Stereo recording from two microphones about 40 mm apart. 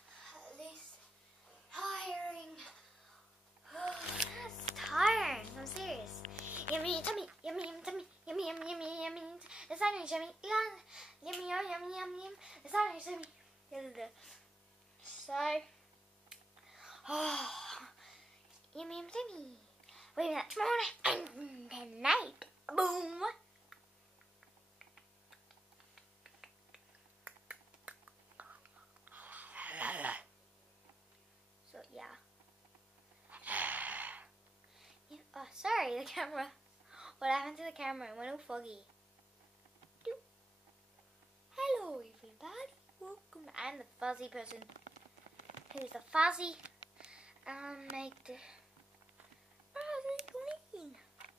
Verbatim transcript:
At least tiring. That's tired. I'm serious. Yummy, tummy, yummy, yummy, tummy, yummy, yummy, yummy, yummy. The sun is yummy, yummy, yummy, yummy, yummy. The sun is yummy. So, oh, yummy, yummy, tummy. Wait a minute, tomorrow night and tonight. Boom. So yeah. yeah. Oh, sorry, the camera. What happened to the camera? It went all foggy. Hello, everybody. Welcome. I'm the fuzzy person. Who's the fuzzy? Um, make the fuzzy clean.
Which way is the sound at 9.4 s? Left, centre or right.
Right.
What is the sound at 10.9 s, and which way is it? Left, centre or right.
Child singing, centre.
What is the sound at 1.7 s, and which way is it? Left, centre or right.
Music, centre.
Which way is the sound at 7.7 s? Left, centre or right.
Centre.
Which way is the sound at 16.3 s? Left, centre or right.
Centre.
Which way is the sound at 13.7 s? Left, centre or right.
Centre.